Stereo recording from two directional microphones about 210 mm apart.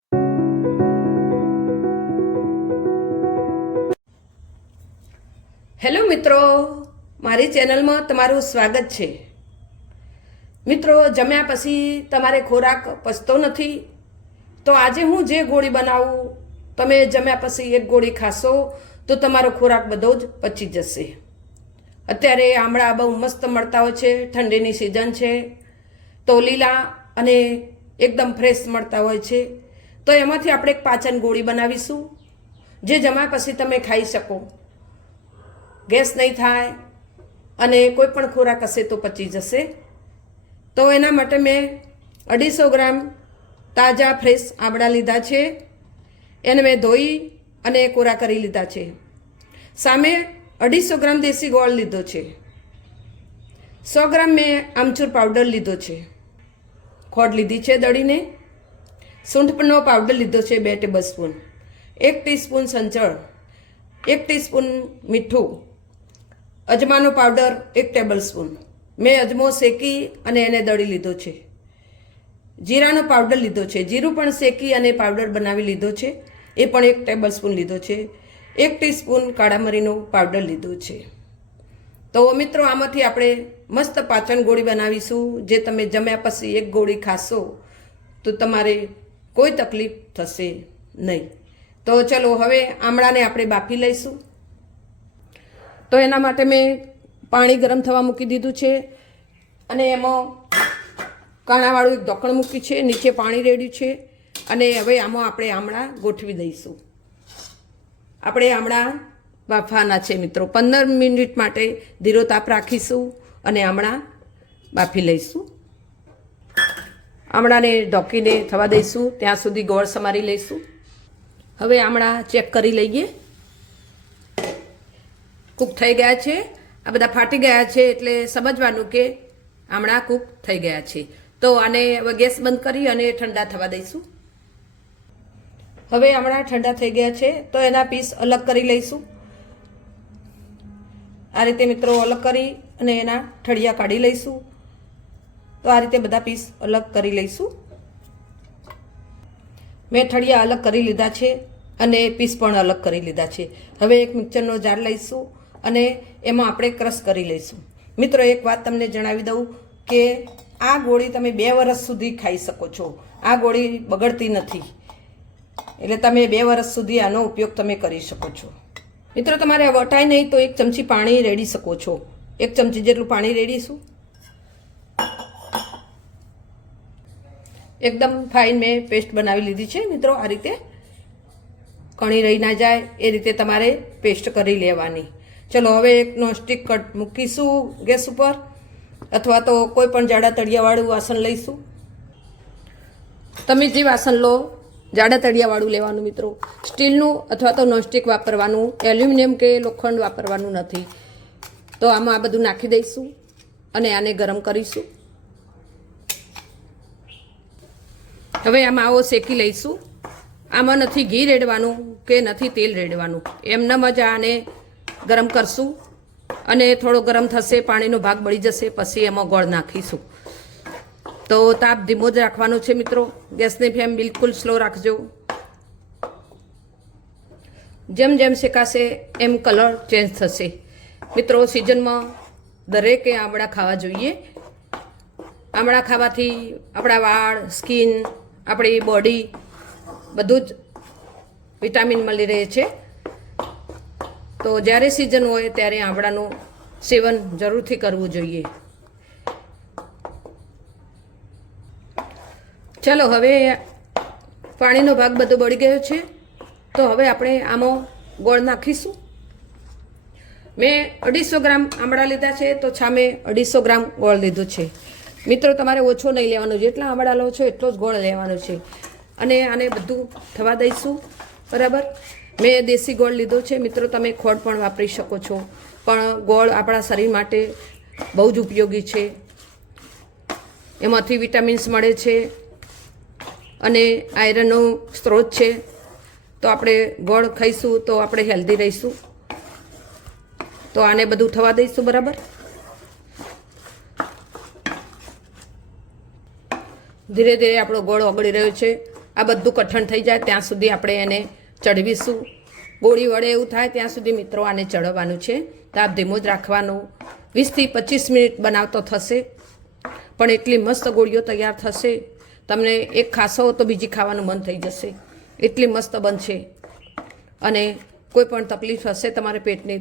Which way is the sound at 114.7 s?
40° left (ahead or behind).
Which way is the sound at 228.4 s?
35° right (ahead or behind).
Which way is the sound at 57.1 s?
45° left (ahead or behind).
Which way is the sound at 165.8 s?
45° left (ahead or behind).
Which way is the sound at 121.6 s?
25° right (ahead or behind).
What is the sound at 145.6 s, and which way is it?
A woman's voice, 45° left (ahead or behind).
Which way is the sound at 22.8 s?
35° left (ahead or behind).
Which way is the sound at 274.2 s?
45° right (ahead or behind).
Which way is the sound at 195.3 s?
20° right (ahead or behind).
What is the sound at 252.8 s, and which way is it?
A woman's voice, 50° right (ahead or behind).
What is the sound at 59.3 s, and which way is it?
A woman's voice, 45° left (ahead or behind).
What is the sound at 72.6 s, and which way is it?
A woman's voice, 50° left (ahead or behind).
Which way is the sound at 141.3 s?
45° left (ahead or behind).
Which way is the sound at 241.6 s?
40° right (ahead or behind).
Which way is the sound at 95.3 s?
Centre (ahead or behind).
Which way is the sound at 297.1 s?
35° right (ahead or behind).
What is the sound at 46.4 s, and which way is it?
A woman's voice, 40° left (ahead or behind).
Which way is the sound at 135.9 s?
40° left (ahead or behind).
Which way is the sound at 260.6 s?
50° right (ahead or behind).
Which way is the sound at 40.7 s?
45° left (ahead or behind).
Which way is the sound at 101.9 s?
25° left (ahead or behind).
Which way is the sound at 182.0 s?
40° left (ahead or behind).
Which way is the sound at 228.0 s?
35° right (ahead or behind).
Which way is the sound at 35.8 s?
35° left (ahead or behind).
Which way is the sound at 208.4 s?
50° right (ahead or behind).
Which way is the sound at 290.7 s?
45° right (ahead or behind).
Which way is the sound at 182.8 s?
45° left (ahead or behind).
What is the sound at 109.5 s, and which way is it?
A woman's voice, 40° left (ahead or behind).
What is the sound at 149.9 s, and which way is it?
A woman's voice, 40° left (ahead or behind).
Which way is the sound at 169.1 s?
45° left (ahead or behind).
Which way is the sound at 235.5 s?
40° right (ahead or behind).